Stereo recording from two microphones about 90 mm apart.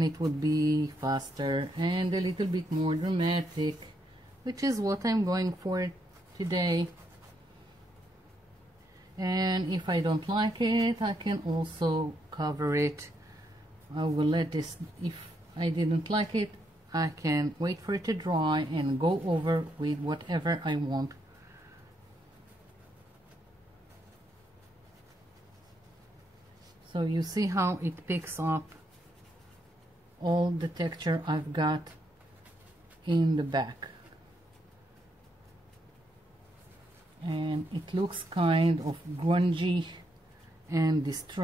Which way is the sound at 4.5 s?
40° right (ahead or behind).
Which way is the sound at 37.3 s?
65° right (ahead or behind).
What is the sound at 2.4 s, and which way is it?
Speech, 60° right (ahead or behind).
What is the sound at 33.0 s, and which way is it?
Speech, 60° right (ahead or behind).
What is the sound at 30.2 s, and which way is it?
Speech, 55° right (ahead or behind).